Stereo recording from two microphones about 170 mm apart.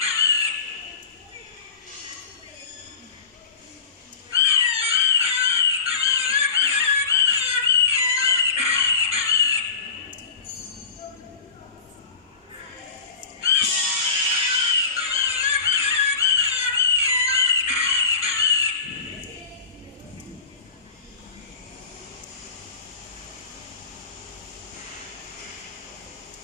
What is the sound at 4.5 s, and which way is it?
Music, 35° right (ahead or behind).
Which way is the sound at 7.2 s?
35° right (ahead or behind).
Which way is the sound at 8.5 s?
35° right (ahead or behind).